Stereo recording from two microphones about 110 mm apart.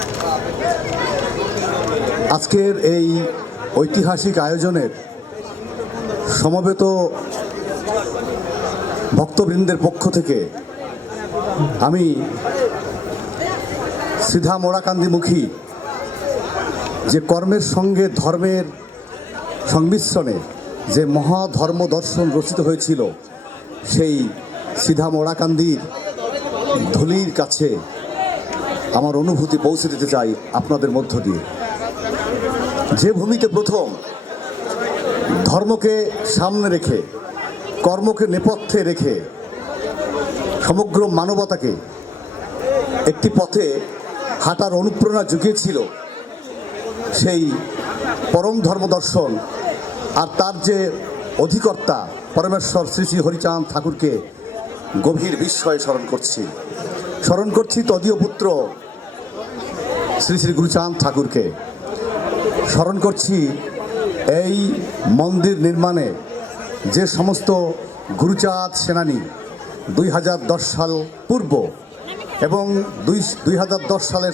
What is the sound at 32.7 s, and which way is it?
A man's voice, 25° right (ahead or behind).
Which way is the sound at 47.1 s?
25° right (ahead or behind).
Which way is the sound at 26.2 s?
45° right (ahead or behind).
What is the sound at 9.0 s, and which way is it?
A man's voice, 25° right (ahead or behind).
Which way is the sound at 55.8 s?
25° right (ahead or behind).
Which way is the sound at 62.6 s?
25° right (ahead or behind).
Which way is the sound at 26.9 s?
25° right (ahead or behind).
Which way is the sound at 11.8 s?
25° right (ahead or behind).